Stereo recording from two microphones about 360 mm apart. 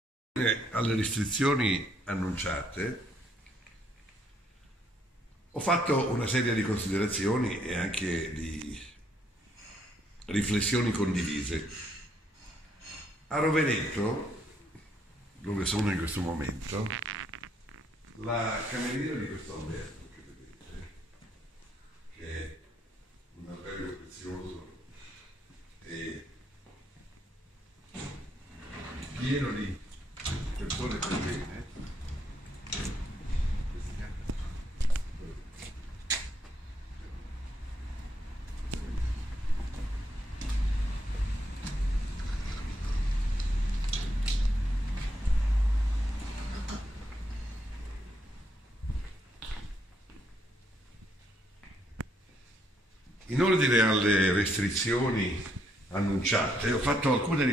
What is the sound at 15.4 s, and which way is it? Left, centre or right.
Speech, centre.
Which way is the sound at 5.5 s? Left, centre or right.
Centre.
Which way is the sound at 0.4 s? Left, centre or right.
Centre.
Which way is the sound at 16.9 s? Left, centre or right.
Right.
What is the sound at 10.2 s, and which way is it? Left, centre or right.
Speech, centre.